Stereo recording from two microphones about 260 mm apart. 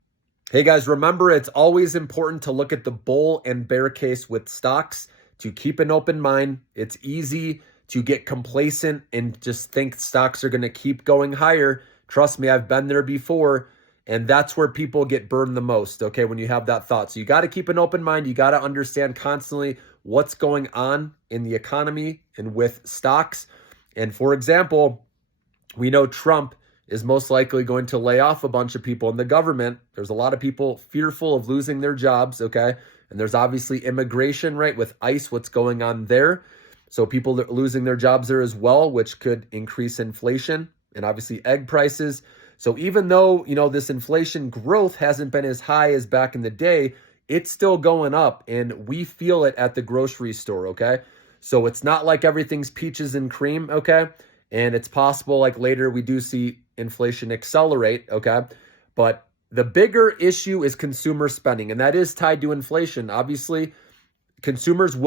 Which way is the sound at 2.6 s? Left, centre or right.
Centre.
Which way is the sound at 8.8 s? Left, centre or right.
Centre.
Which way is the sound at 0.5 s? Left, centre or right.
Right.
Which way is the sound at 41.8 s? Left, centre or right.
Centre.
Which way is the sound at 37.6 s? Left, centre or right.
Centre.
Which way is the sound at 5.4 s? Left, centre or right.
Centre.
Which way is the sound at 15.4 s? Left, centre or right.
Centre.